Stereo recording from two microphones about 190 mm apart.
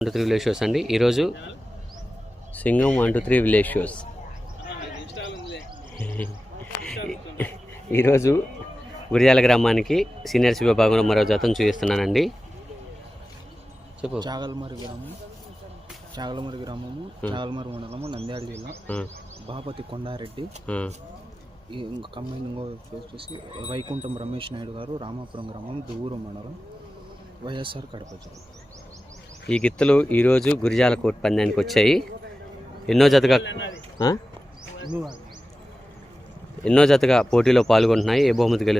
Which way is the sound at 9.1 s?
5° left (ahead or behind).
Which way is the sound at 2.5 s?
10° left (ahead or behind).